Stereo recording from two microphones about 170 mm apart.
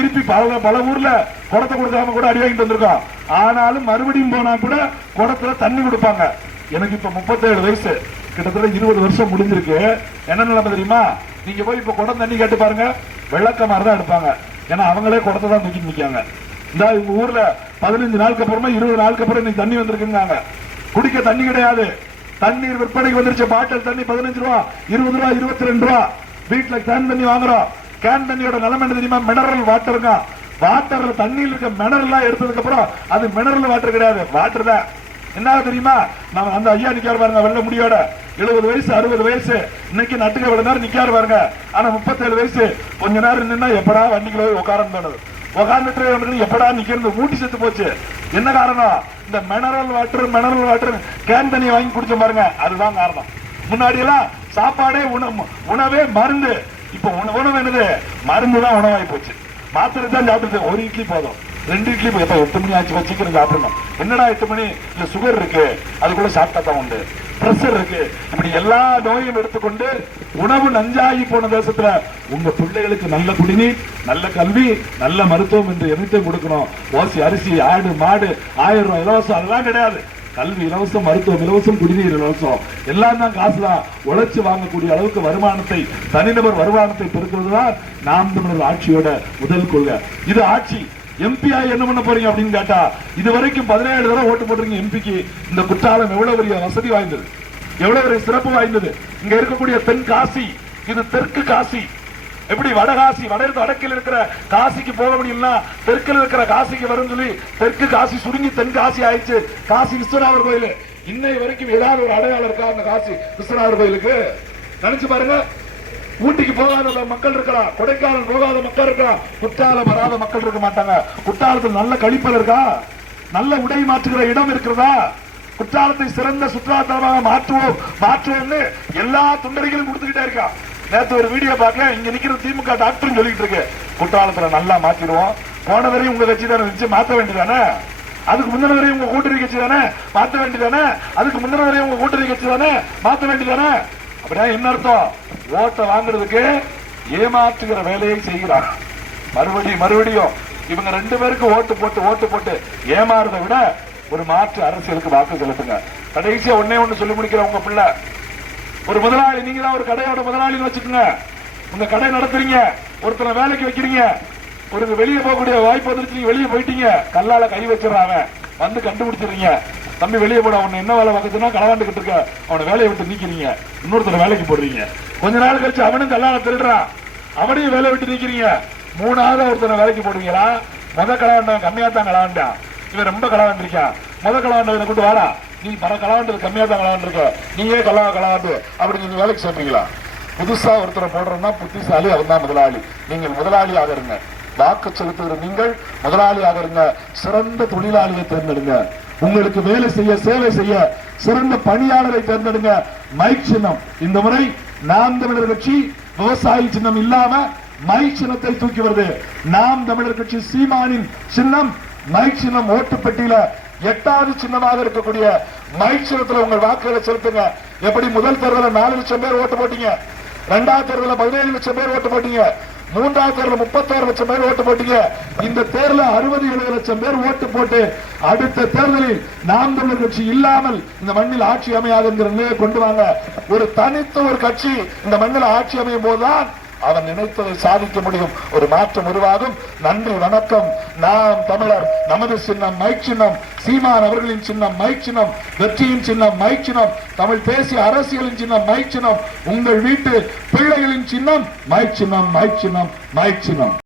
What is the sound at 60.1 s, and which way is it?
A man's voice, 10° right (ahead or behind).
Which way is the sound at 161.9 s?
10° right (ahead or behind).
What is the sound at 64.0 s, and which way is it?
A man's voice, 5° right (ahead or behind).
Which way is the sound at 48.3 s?
5° right (ahead or behind).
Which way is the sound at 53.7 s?
10° right (ahead or behind).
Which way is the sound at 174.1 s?
Centre (ahead or behind).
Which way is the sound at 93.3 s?
5° right (ahead or behind).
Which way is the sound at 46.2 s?
10° right (ahead or behind).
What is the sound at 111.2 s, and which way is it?
A man's voice, 45° left (ahead or behind).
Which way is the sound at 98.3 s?
Centre (ahead or behind).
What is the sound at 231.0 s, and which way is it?
Speech, centre (ahead or behind).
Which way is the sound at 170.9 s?
5° right (ahead or behind).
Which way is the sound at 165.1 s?
10° right (ahead or behind).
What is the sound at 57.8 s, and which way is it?
A man's voice, centre (ahead or behind).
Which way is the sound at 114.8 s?
30° left (ahead or behind).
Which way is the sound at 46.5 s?
10° left (ahead or behind).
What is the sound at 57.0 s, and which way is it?
A man's voice, 10° right (ahead or behind).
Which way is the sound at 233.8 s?
5° left (ahead or behind).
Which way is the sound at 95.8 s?
Centre (ahead or behind).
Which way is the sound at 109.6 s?
20° left (ahead or behind).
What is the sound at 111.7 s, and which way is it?
A man's voice, 55° left (ahead or behind).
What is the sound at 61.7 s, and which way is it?
A man's voice, 10° right (ahead or behind).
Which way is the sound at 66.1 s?
5° left (ahead or behind).